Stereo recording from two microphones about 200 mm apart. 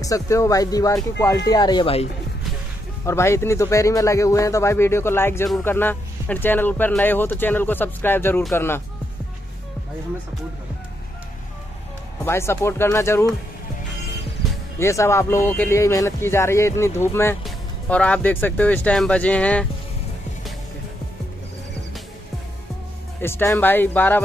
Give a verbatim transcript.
देख सकते हो भाई दीवार की क्वालिटी आ रही है भाई। और भाई इतनी दोपहरी में लगे हुए हैं तो भाई वीडियो को लाइक जरूर करना एंड चैनल पर नए हो तो चैनल को सब्सक्राइब जरूर करना भाई, हमें सपोर्ट करना भाई, सपोर्ट करना जरूर। ये सब आप लोगों के लिए ही मेहनत की जा रही है इतनी धूप में। और आप देख सकते हो इस टाइम बजे हैं इस टाइम भाई बारह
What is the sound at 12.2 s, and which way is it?
Speech, 10° left (ahead or behind).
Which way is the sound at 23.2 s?
10° left (ahead or behind).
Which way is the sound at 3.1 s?
15° left (ahead or behind).